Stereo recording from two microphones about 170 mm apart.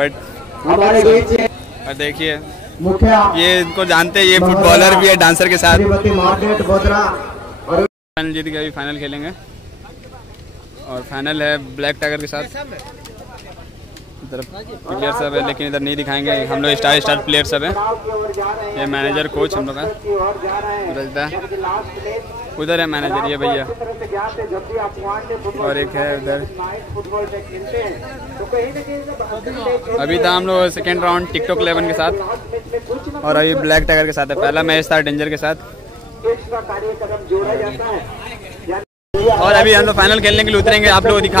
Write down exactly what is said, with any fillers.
और देखिए ये इनको जानते हैं, ये फुटबॉलर भी है डांसर के साथ। फाइनल जीत गए, अभी फाइनल खेलेंगे और फाइनल है ब्लैक टाइगर के साथ। इधर प्लेयर सब है लेकिन इधर नहीं दिखाएंगे, हम लोग स्टार स्टार प्लेयर सब है। ये मैनेजर कोच हम लोग का रजदा, उधर है मैनेजर ये भैया, और एक है उधर। अभी था हम लोग सेकेंड राउंड टिकटॉक इलेवन के साथ और अभी ब्लैक टाइगर के साथ है। पहला मैच था डेंजर के साथ और अभी हम लोग फाइनल खेलने के लिए उतरेंगे, आप लोग दिखा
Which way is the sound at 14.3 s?
20° right (ahead or behind).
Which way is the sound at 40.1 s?
Centre (ahead or behind).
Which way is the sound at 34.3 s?
Centre (ahead or behind).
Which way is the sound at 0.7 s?
55° right (ahead or behind).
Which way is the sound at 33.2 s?
20° right (ahead or behind).